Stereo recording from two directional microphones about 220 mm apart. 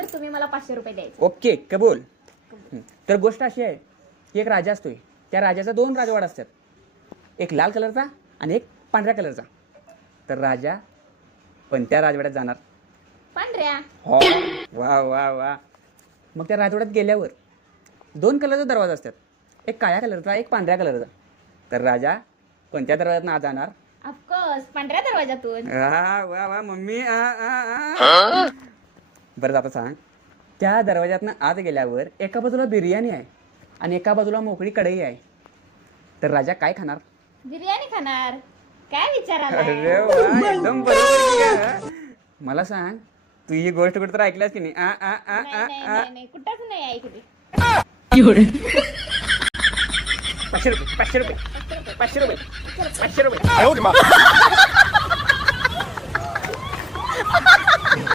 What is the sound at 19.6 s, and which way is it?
A woman's voice, 55° right (ahead or behind).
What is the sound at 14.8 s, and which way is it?
Speech, 55° right (ahead or behind).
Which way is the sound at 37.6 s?
30° right (ahead or behind).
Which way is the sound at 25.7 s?
55° right (ahead or behind).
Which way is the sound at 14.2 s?
Centre (ahead or behind).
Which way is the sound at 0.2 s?
45° right (ahead or behind).